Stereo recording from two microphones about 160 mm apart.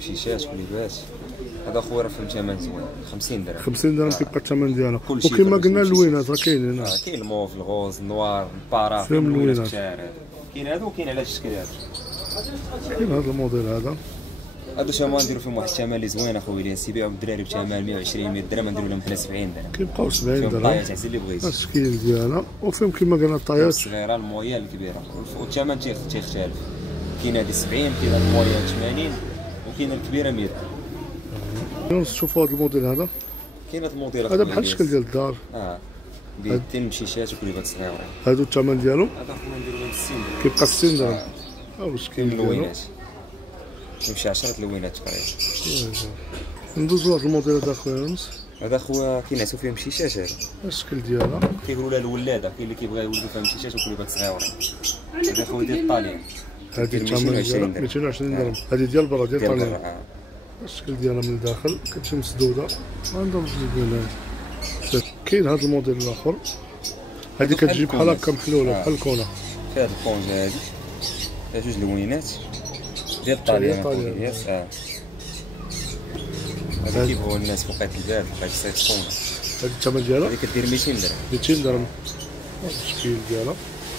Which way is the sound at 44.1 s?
55° left (ahead or behind).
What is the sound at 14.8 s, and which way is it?
Speech, 35° left (ahead or behind).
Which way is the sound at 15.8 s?
55° left (ahead or behind).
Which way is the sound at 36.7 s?
45° left (ahead or behind).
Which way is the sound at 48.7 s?
50° left (ahead or behind).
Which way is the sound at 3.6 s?
10° left (ahead or behind).